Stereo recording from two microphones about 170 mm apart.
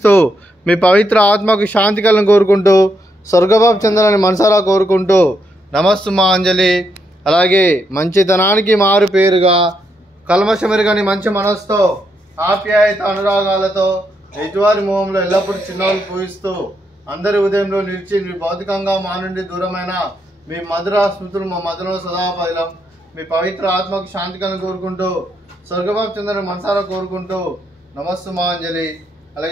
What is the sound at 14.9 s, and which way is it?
A man's voice, 10° right (ahead or behind).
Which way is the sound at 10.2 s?
5° right (ahead or behind).